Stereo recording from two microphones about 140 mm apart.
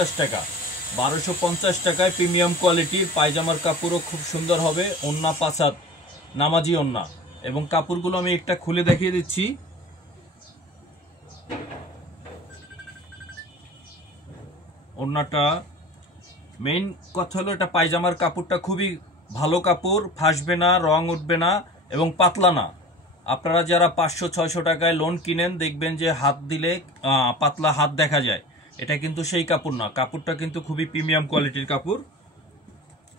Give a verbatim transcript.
টাকা বারোশো পঞ্চাশ টাকায় প্রিমিয়াম কোয়ালিটির পায়জামার কাপড়ও খুব সুন্দর হবে। ওন্না পাঁচ হাত নামাজি ওন্না, এবং কাপড়গুলো আমি একটা খুলে দেখিয়ে দিচ্ছি। ওন্নাটা মেইন কথা হলো এটা পায়জামার কাপড়টা খুবই ভালো কাপড়, ফাঁসবে না, রং উঠবে না এবং পাতলা না। আপনারা যারা পাঁচশো ছয়শো টাকায় লোন কিনেন দেখবেন যে হাত দিলে পাতলা হাত দেখা যায়, এটা কিন্তু সেই কাপড় না, কাপড়টা কিন্তু খুবই প্রিমিয়াম কোয়ালিটির কাপড়।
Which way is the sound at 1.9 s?
40° left (ahead or behind).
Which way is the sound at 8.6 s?
45° left (ahead or behind).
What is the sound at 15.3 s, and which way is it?
A man's voice, 45° left (ahead or behind).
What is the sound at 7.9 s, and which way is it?
A man's voice, 25° left (ahead or behind).